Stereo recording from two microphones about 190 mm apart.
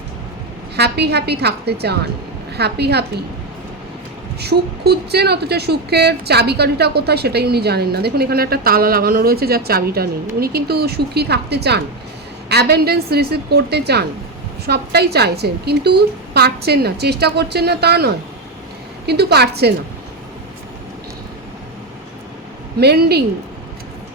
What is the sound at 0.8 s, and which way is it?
A woman's voice, 60° right (ahead or behind).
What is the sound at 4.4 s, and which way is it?
A woman's voice, 60° right (ahead or behind).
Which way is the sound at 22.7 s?
60° right (ahead or behind).